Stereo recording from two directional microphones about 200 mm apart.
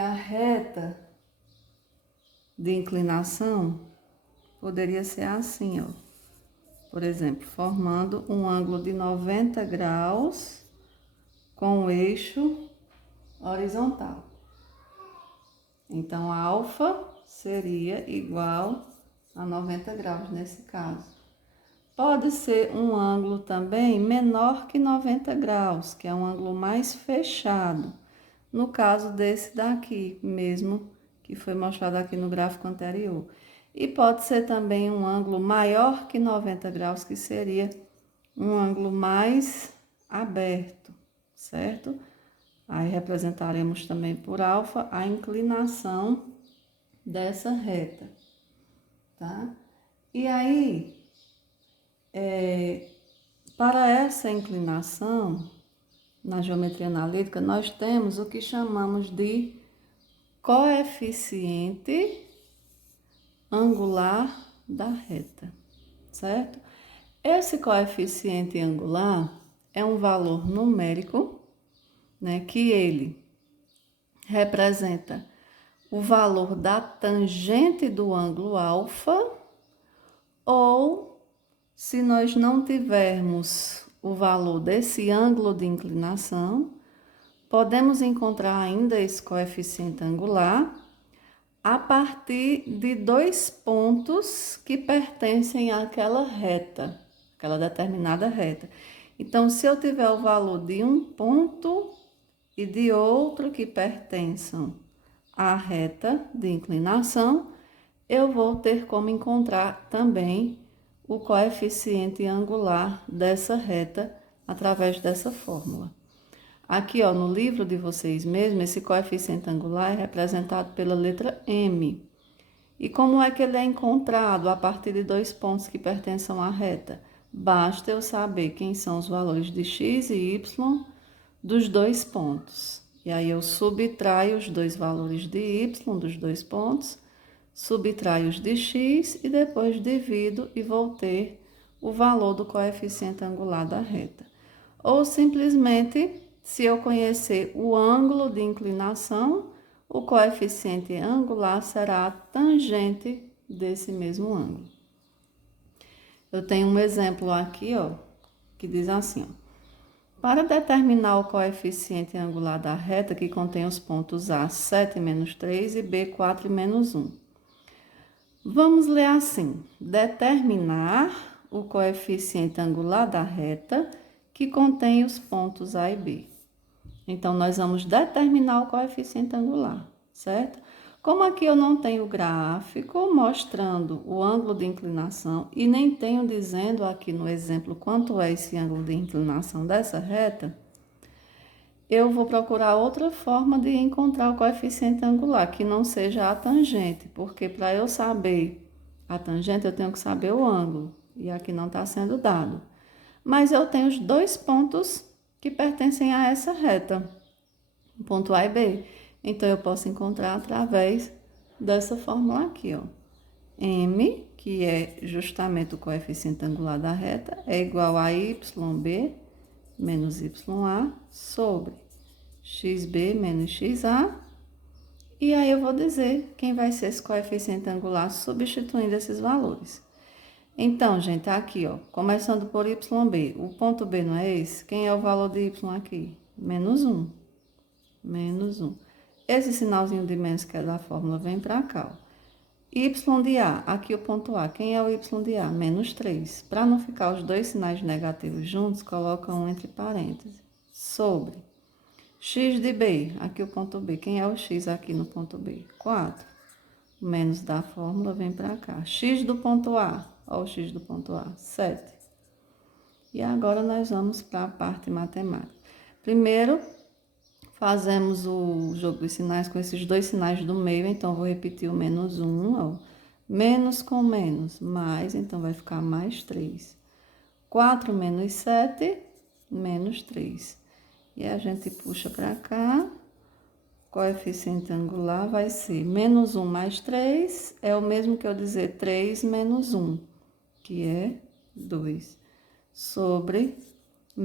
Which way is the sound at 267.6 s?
35° right (ahead or behind).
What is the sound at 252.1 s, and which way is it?
Speech, 35° right (ahead or behind).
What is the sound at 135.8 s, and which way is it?
A woman's voice, 40° right (ahead or behind).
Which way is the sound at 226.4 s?
40° right (ahead or behind).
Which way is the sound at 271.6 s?
35° right (ahead or behind).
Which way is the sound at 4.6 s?
45° right (ahead or behind).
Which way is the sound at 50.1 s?
40° right (ahead or behind).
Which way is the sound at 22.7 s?
30° right (ahead or behind).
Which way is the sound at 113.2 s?
35° right (ahead or behind).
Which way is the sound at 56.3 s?
30° right (ahead or behind).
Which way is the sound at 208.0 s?
40° right (ahead or behind).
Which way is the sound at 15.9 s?
30° right (ahead or behind).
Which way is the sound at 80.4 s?
35° right (ahead or behind).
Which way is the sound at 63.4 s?
35° right (ahead or behind).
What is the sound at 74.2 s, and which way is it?
Speech, 40° right (ahead or behind).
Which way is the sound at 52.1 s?
30° right (ahead or behind).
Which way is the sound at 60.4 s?
35° right (ahead or behind).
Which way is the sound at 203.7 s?
35° right (ahead or behind).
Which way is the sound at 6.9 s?
45° right (ahead or behind).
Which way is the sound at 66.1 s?
30° right (ahead or behind).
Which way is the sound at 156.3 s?
40° right (ahead or behind).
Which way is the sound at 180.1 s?
30° right (ahead or behind).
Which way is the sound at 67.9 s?
35° right (ahead or behind).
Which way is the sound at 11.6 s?
40° right (ahead or behind).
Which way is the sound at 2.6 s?
35° right (ahead or behind).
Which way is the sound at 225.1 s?
35° right (ahead or behind).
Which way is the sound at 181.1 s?
35° right (ahead or behind).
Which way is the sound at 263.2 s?
30° right (ahead or behind).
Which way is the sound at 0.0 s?
35° right (ahead or behind).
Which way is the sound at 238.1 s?
35° right (ahead or behind).